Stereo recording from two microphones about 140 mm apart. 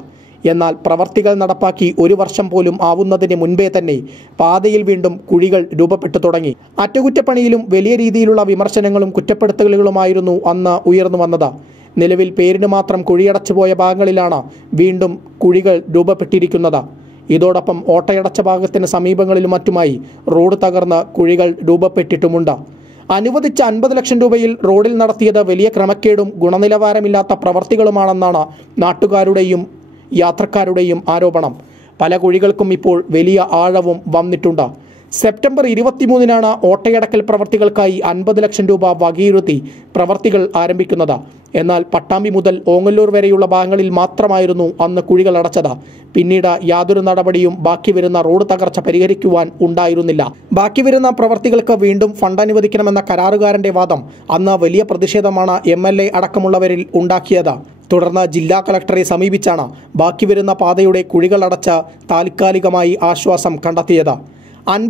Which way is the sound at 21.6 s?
30° right (ahead or behind).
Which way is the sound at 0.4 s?
30° right (ahead or behind).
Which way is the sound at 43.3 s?
35° right (ahead or behind).